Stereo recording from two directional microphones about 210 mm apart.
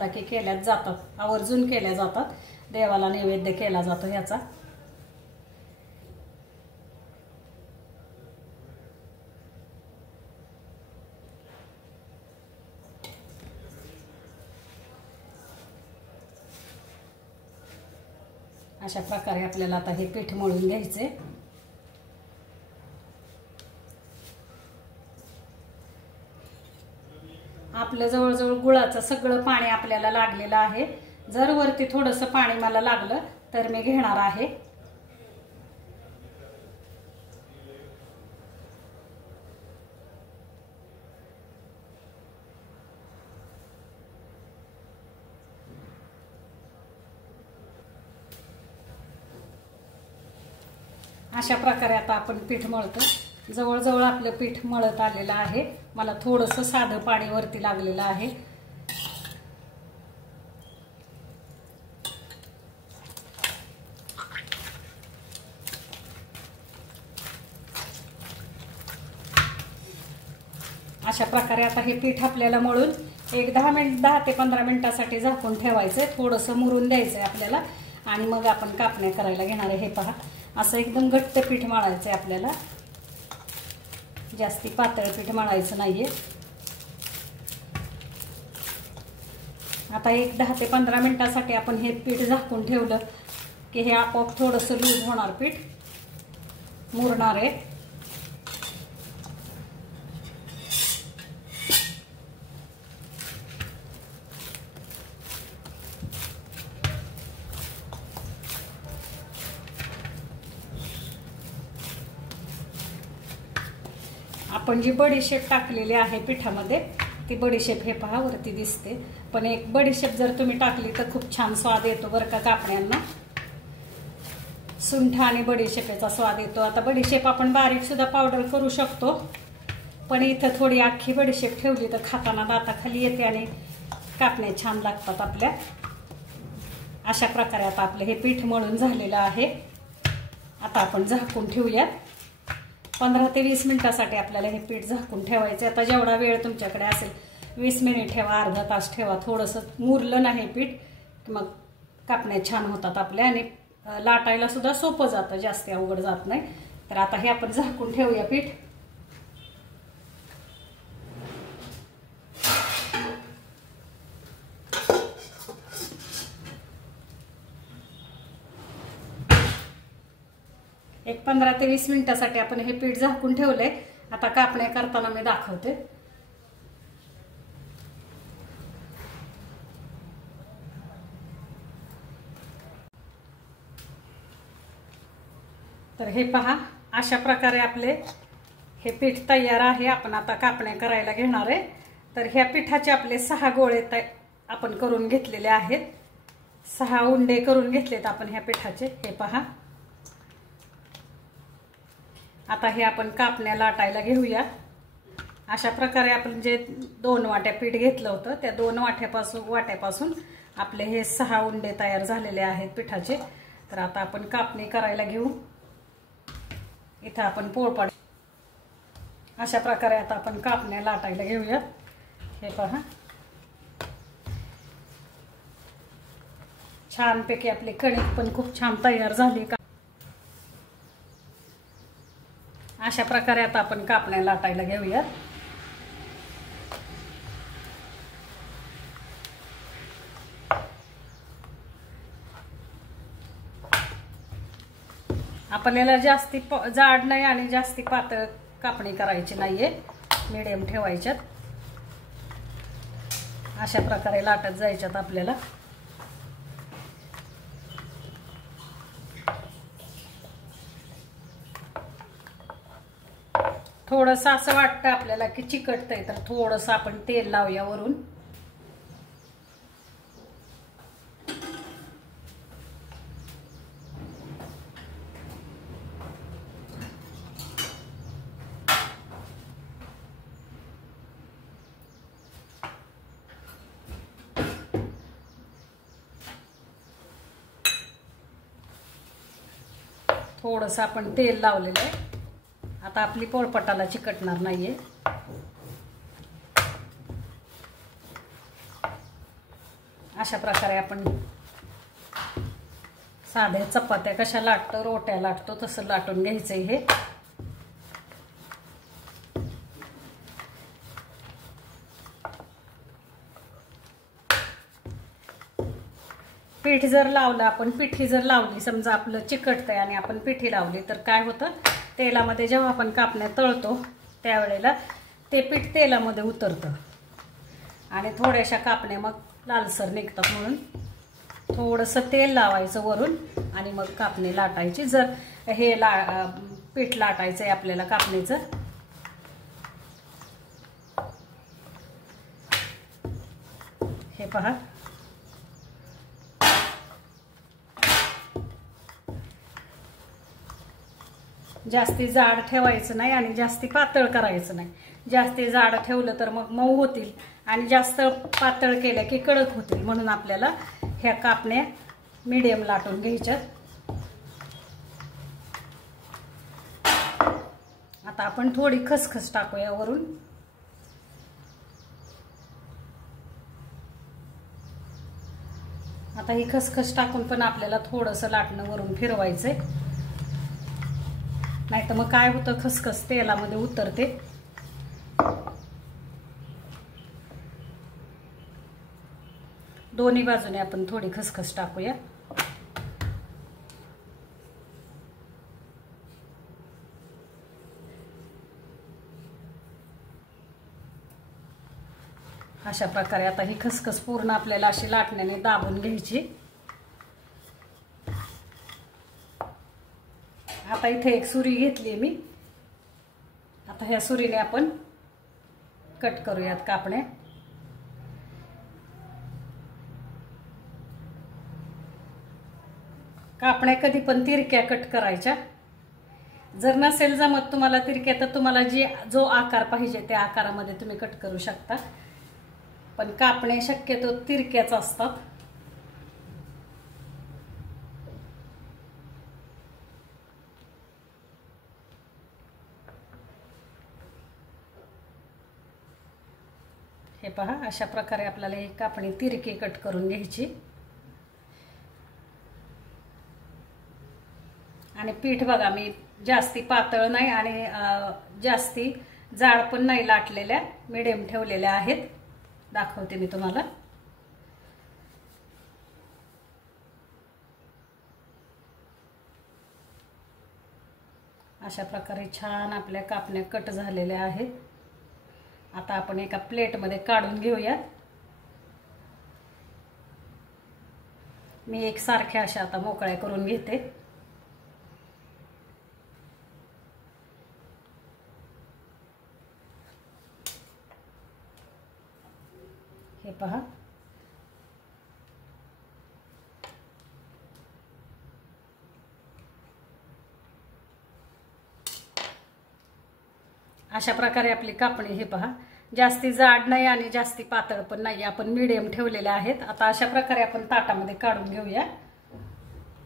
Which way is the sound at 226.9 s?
15° right (ahead or behind).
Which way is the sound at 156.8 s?
25° right (ahead or behind).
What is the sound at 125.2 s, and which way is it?
A woman's voice, 30° right (ahead or behind).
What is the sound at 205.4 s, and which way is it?
A woman's voice, 10° right (ahead or behind).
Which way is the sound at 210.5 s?
10° right (ahead or behind).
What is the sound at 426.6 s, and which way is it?
A woman's voice, 10° right (ahead or behind).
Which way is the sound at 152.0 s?
25° right (ahead or behind).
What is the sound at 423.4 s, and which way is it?
A woman's voice, 10° right (ahead or behind).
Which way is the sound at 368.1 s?
10° right (ahead or behind).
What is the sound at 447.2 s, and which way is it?
A woman's voice, centre (ahead or behind).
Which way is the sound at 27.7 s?
15° right (ahead or behind).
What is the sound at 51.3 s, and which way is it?
A woman's voice, 20° right (ahead or behind).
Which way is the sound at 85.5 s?
25° right (ahead or behind).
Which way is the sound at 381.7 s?
20° right (ahead or behind).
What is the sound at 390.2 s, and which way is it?
A woman's voice, 10° right (ahead or behind).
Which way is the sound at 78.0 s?
25° right (ahead or behind).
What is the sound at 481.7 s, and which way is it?
Speech, 10° right (ahead or behind).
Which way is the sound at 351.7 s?
20° right (ahead or behind).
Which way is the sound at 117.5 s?
25° right (ahead or behind).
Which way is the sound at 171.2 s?
25° right (ahead or behind).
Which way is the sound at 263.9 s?
5° right (ahead or behind).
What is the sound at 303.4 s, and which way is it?
A woman's voice, 15° right (ahead or behind).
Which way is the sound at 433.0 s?
15° right (ahead or behind).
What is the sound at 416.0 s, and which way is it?
A woman's voice, 10° right (ahead or behind).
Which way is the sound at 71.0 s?
25° right (ahead or behind).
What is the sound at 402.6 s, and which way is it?
A woman's voice, 10° right (ahead or behind).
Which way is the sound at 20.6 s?
20° right (ahead or behind).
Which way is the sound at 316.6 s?
10° right (ahead or behind).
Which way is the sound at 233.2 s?
5° right (ahead or behind).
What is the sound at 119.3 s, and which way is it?
A woman's voice, 25° right (ahead or behind).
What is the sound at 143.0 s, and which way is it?
A woman's voice, 25° right (ahead or behind).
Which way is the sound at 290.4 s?
10° right (ahead or behind).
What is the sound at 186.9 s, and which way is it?
A woman's voice, 10° right (ahead or behind).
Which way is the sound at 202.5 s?
10° right (ahead or behind).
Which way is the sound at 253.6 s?
15° right (ahead or behind).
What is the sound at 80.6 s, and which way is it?
A woman's voice, 25° right (ahead or behind).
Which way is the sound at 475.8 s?
10° right (ahead or behind).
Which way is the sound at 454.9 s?
10° right (ahead or behind).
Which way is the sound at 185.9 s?
20° right (ahead or behind).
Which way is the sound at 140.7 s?
25° right (ahead or behind).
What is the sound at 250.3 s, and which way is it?
A woman's voice, 10° right (ahead or behind).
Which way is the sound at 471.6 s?
10° right (ahead or behind).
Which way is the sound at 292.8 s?
10° right (ahead or behind).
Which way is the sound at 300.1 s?
15° right (ahead or behind).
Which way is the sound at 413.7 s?
20° right (ahead or behind).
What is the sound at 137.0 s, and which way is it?
A woman's voice, 25° right (ahead or behind).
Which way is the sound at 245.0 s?
5° right (ahead or behind).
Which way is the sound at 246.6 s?
5° right (ahead or behind).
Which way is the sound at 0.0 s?
20° right (ahead or behind).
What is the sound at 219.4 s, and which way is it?
A woman's voice, 10° right (ahead or behind).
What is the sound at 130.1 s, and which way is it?
A woman's voice, 25° right (ahead or behind).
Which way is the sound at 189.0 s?
10° right (ahead or behind).